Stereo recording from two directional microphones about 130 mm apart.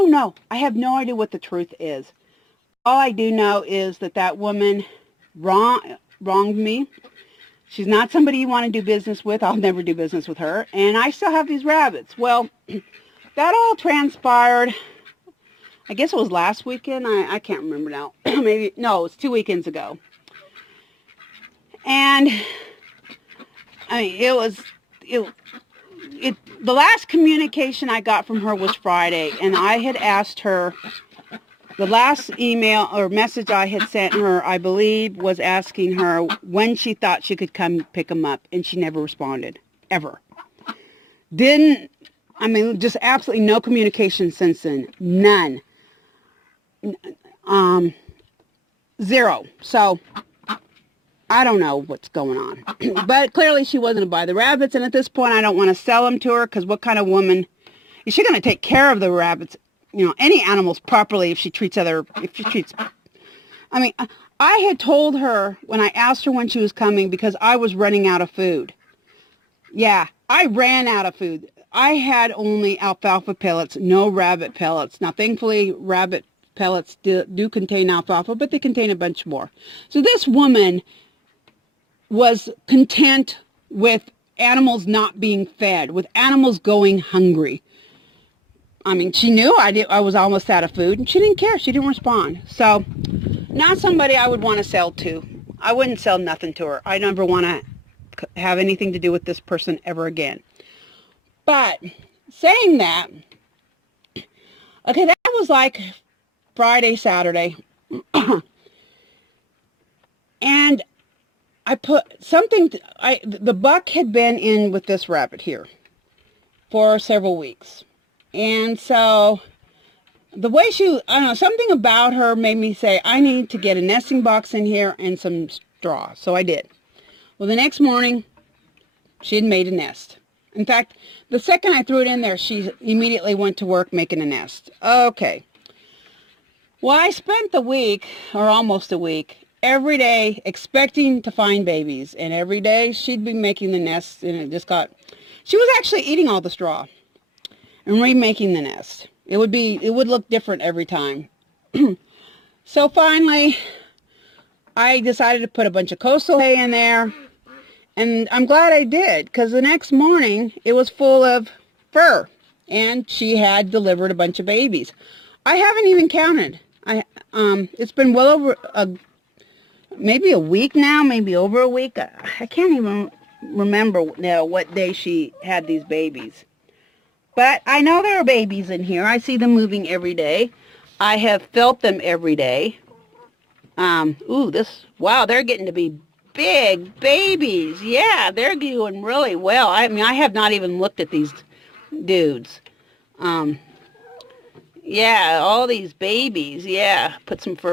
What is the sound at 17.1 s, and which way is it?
Speech, 15° right (ahead or behind).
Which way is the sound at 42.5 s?
25° right (ahead or behind).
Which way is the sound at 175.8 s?
Centre (ahead or behind).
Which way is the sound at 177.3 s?
5° right (ahead or behind).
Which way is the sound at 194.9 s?
Centre (ahead or behind).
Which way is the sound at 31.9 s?
10° right (ahead or behind).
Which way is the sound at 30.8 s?
55° left (ahead or behind).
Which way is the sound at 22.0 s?
Centre (ahead or behind).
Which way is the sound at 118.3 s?
45° right (ahead or behind).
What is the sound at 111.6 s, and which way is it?
Speech, 45° right (ahead or behind).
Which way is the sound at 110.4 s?
40° right (ahead or behind).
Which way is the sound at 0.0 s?
Centre (ahead or behind).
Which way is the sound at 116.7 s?
45° right (ahead or behind).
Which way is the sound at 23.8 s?
Centre (ahead or behind).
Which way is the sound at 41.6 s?
5° right (ahead or behind).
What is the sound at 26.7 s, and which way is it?
Speech, centre (ahead or behind).